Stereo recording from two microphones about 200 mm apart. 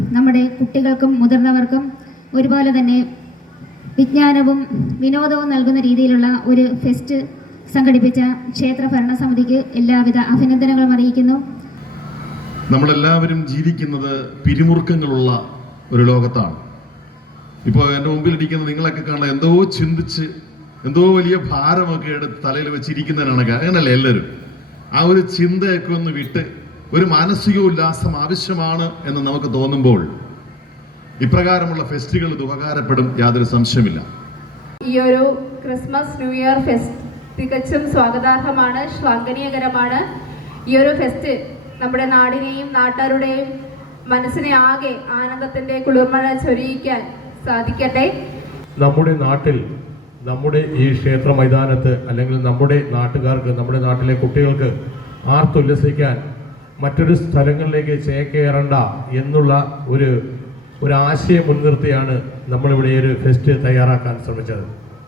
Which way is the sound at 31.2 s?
50° left (ahead or behind).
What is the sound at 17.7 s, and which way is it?
A man's voice, 50° left (ahead or behind).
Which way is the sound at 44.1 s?
50° left (ahead or behind).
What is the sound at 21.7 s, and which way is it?
A man's voice, 50° left (ahead or behind).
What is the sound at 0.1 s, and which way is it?
A woman's voice, 40° left (ahead or behind).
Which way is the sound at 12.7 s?
50° left (ahead or behind).